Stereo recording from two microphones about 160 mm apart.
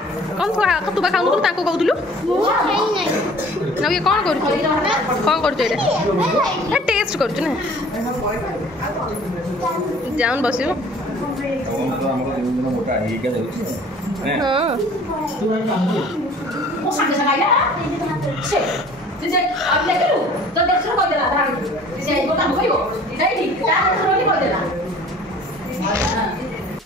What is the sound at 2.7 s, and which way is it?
A child's voice, 30° right (ahead or behind).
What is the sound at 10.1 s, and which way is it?
A woman's voice, 10° right (ahead or behind).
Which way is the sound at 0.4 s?
5° right (ahead or behind).